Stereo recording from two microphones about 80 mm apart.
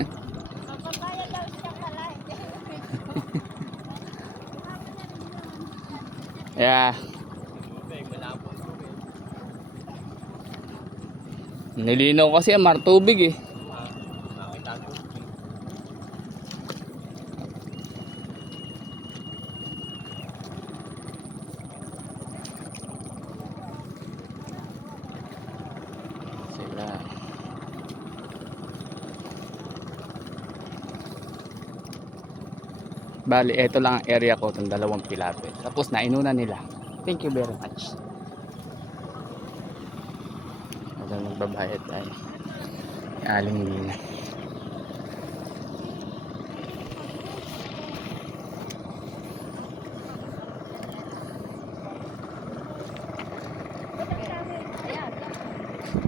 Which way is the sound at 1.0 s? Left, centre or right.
Left.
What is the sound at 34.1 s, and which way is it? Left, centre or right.
Speech, centre.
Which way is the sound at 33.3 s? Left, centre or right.
Right.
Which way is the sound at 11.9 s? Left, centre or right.
Right.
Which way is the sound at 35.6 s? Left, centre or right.
Centre.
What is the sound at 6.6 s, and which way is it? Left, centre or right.
Speech, right.